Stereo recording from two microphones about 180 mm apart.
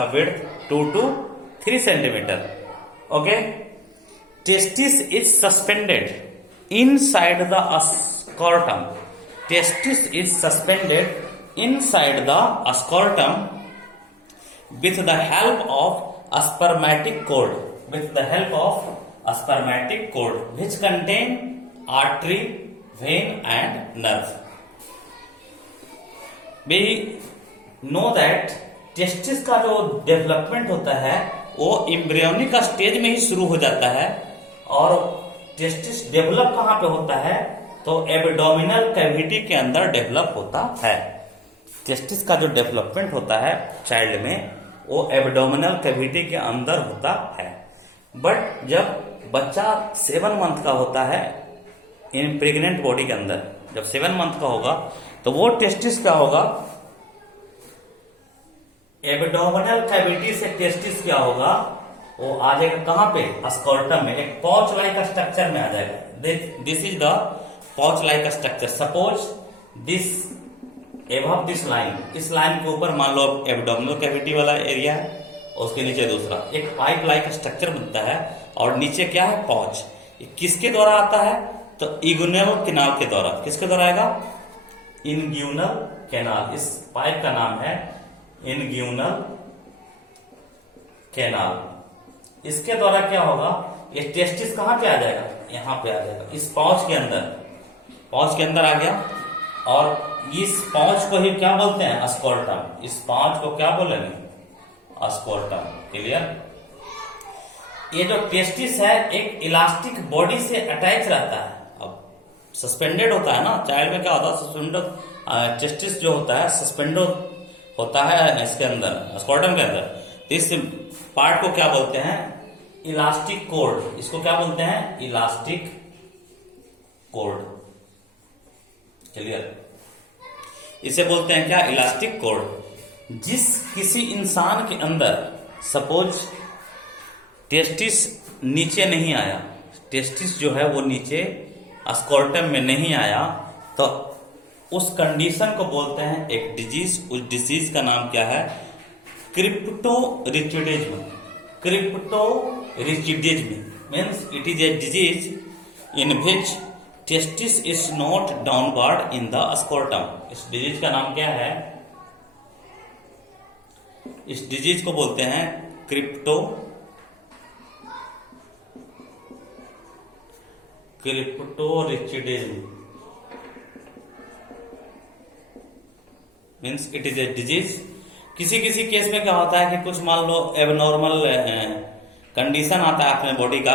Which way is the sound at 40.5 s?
15° left (ahead or behind).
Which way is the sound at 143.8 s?
20° left (ahead or behind).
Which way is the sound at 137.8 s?
Centre (ahead or behind).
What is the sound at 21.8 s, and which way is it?
Speech, 40° left (ahead or behind).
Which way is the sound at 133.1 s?
20° left (ahead or behind).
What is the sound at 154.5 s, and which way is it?
Speech, 40° left (ahead or behind).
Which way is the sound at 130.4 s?
40° left (ahead or behind).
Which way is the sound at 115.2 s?
25° left (ahead or behind).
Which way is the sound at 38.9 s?
40° left (ahead or behind).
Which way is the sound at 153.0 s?
35° left (ahead or behind).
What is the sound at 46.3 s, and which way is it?
A man's voice, 10° right (ahead or behind).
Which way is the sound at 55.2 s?
10° left (ahead or behind).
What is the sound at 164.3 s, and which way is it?
A man's voice, 35° left (ahead or behind).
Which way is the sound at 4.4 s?
20° right (ahead or behind).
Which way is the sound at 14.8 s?
40° left (ahead or behind).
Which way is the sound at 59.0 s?
20° left (ahead or behind).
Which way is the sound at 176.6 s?
40° left (ahead or behind).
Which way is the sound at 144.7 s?
30° left (ahead or behind).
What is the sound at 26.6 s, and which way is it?
A man's voice, 35° left (ahead or behind).